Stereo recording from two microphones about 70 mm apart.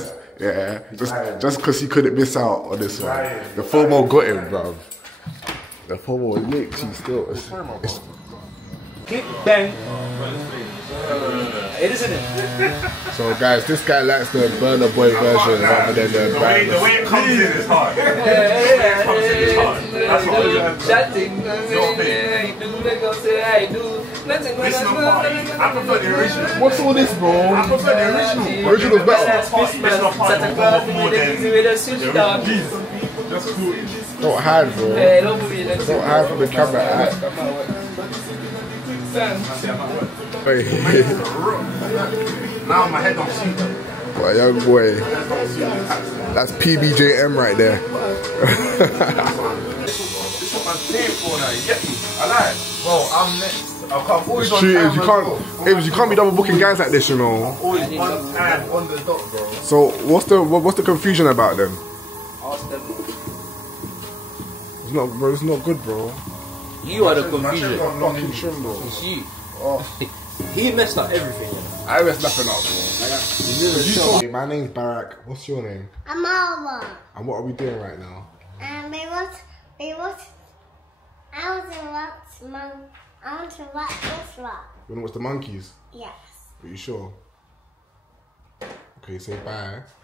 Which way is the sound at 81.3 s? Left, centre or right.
Centre.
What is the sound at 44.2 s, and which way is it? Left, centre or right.
Speech, left.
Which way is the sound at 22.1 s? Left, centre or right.
Centre.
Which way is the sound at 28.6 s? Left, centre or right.
Centre.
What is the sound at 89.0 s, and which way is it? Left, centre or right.
Speech, centre.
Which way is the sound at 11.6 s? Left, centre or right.
Centre.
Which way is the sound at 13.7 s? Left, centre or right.
Centre.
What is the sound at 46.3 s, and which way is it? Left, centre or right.
Speech, left.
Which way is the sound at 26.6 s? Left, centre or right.
Centre.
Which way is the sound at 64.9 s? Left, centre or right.
Left.